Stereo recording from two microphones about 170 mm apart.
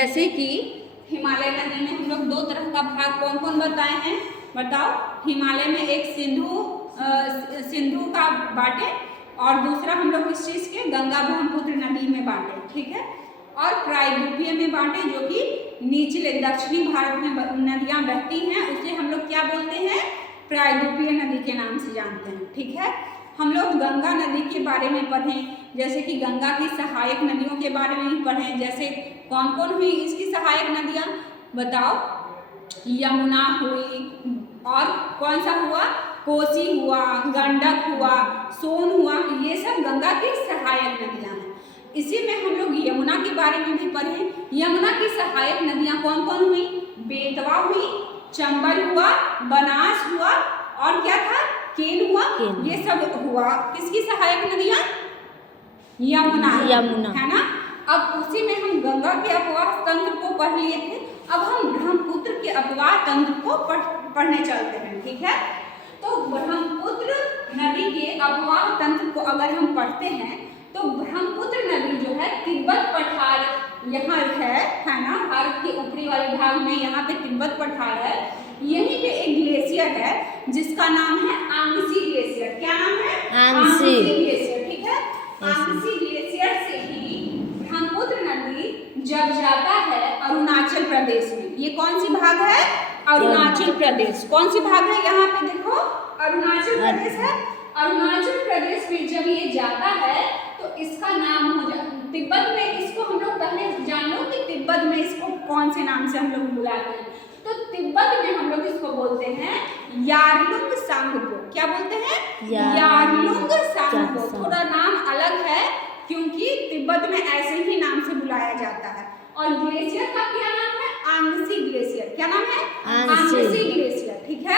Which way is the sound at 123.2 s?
40° right (ahead or behind).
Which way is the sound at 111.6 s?
25° right (ahead or behind).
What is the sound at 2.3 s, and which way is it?
A woman's voice, 35° right (ahead or behind).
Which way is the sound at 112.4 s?
45° right (ahead or behind).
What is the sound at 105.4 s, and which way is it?
A woman's voice, 15° right (ahead or behind).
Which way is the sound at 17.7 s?
20° right (ahead or behind).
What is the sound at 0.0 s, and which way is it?
A woman's voice, 70° right (ahead or behind).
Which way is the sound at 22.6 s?
25° right (ahead or behind).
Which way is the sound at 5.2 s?
25° right (ahead or behind).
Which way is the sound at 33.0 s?
25° right (ahead or behind).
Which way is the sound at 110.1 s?
15° right (ahead or behind).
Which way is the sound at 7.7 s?
20° right (ahead or behind).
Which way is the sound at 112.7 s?
25° right (ahead or behind).